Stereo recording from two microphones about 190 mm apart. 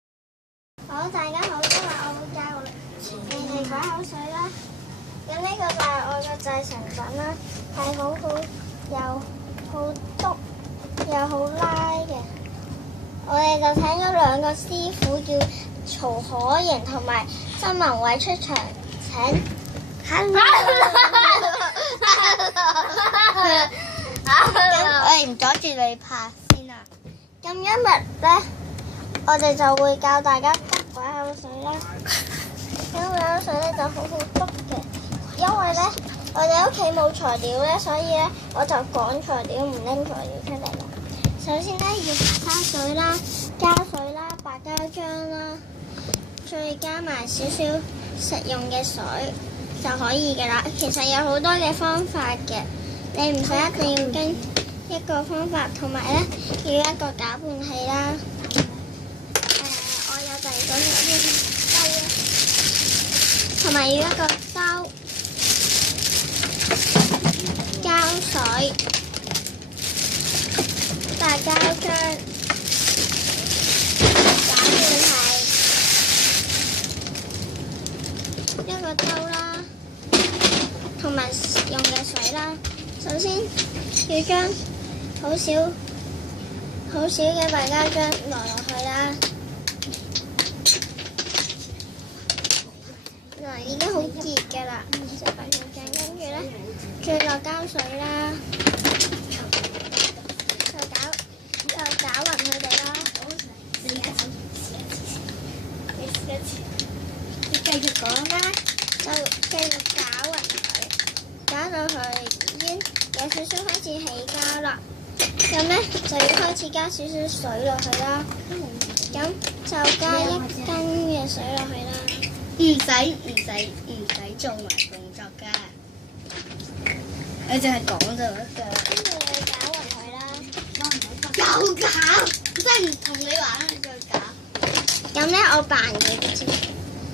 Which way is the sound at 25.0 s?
15° left (ahead or behind).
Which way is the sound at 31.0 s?
25° right (ahead or behind).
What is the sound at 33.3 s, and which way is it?
A child's voice, 5° right (ahead or behind).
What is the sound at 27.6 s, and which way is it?
Speech, 15° right (ahead or behind).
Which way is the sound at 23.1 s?
10° right (ahead or behind).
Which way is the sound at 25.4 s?
10° left (ahead or behind).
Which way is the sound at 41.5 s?
35° right (ahead or behind).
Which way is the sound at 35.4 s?
15° right (ahead or behind).